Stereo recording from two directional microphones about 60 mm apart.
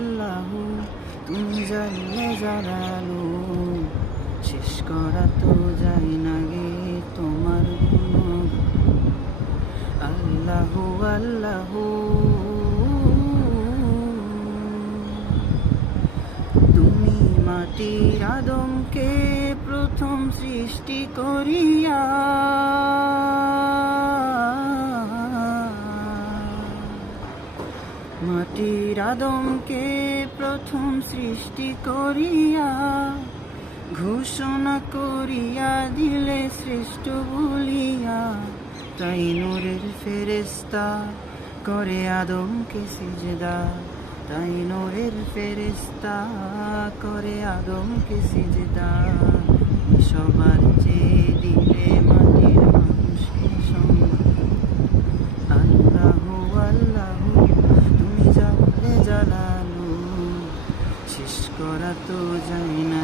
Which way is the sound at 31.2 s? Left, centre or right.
Left.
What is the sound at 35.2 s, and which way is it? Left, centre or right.
Music, left.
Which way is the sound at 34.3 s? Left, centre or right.
Centre.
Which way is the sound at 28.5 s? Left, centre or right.
Left.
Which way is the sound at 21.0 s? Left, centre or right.
Left.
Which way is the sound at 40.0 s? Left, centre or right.
Centre.